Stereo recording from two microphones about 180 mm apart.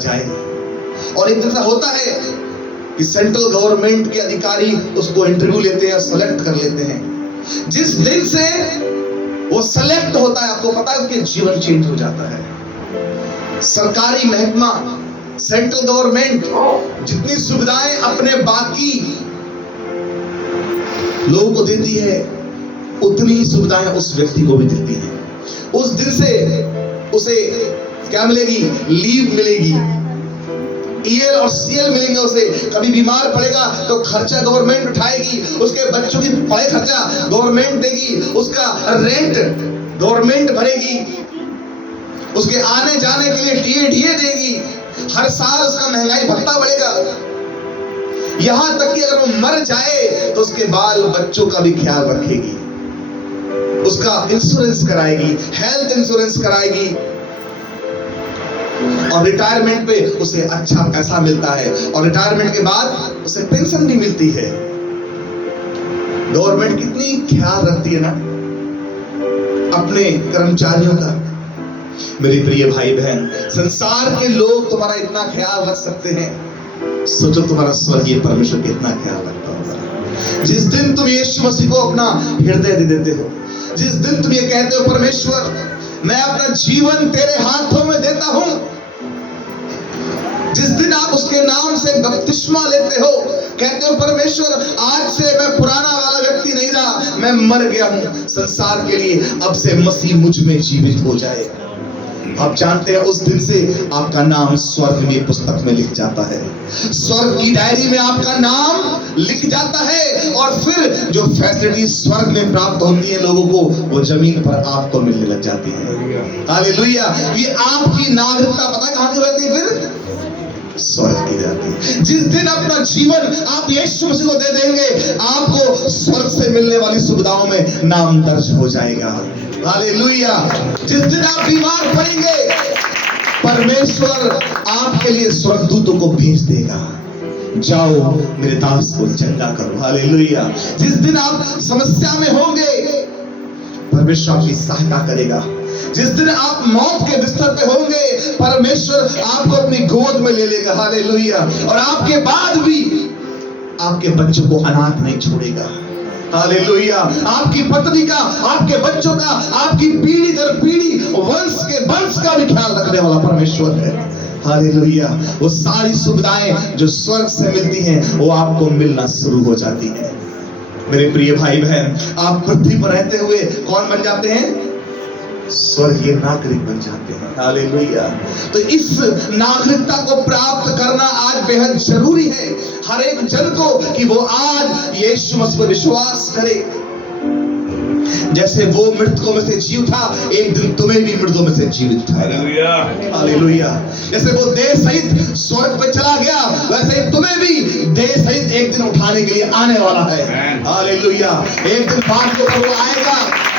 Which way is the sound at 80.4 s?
25° left (ahead or behind).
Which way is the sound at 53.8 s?
25° left (ahead or behind).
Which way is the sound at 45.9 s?
25° left (ahead or behind).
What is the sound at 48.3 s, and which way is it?
A man's voice, 25° left (ahead or behind).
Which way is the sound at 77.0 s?
25° left (ahead or behind).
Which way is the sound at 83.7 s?
25° left (ahead or behind).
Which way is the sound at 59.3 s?
25° left (ahead or behind).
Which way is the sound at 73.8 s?
25° left (ahead or behind).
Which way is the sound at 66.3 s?
25° left (ahead or behind).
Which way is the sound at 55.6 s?
25° left (ahead or behind).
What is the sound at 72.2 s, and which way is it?
Music, 25° left (ahead or behind).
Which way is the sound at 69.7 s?
25° left (ahead or behind).